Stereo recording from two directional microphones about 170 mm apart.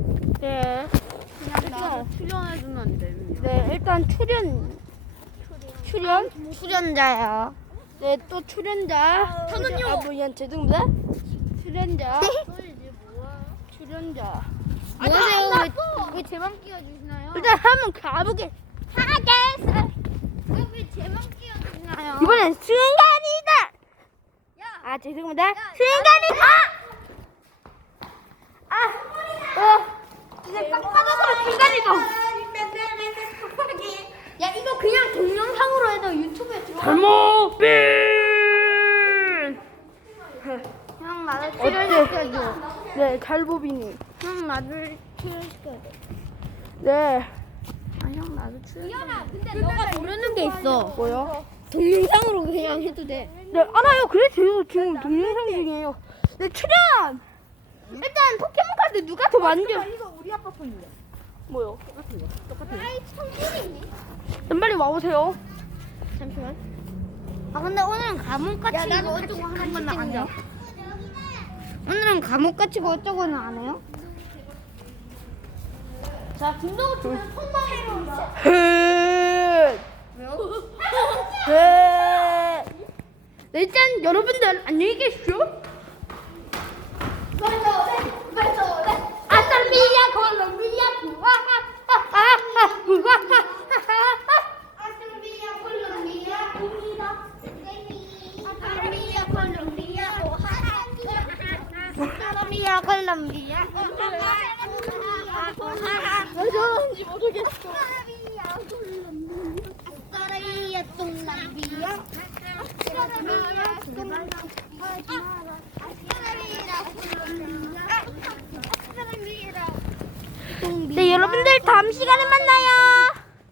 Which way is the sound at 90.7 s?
30° right (ahead or behind).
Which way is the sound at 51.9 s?
35° right (ahead or behind).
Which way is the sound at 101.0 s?
55° left (ahead or behind).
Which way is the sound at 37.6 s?
5° left (ahead or behind).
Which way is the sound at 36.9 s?
15° right (ahead or behind).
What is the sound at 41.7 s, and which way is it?
Speech, 5° left (ahead or behind).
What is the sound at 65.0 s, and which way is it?
Speech, 5° left (ahead or behind).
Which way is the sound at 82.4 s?
15° right (ahead or behind).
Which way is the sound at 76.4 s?
30° right (ahead or behind).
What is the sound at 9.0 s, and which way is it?
Speech, 40° right (ahead or behind).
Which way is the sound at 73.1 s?
20° right (ahead or behind).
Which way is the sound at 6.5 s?
25° right (ahead or behind).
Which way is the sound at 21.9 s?
10° right (ahead or behind).